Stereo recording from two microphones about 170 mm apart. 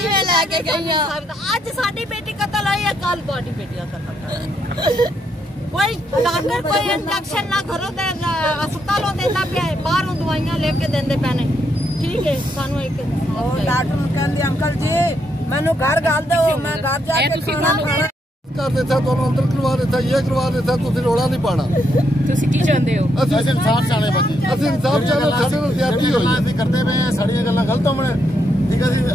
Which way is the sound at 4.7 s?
25° right (ahead or behind).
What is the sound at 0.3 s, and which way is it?
Speech, 30° right (ahead or behind).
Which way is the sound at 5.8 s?
Centre (ahead or behind).